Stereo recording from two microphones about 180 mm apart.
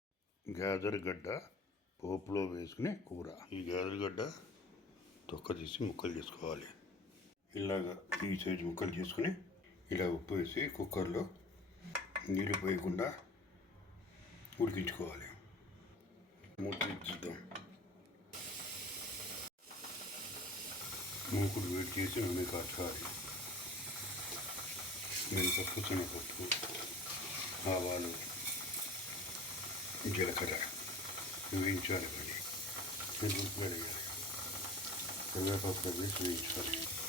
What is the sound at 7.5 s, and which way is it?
Speech, 15° left (ahead or behind).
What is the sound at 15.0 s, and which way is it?
Speech, 10° left (ahead or behind).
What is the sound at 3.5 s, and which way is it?
Speech, 25° left (ahead or behind).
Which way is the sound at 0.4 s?
15° left (ahead or behind).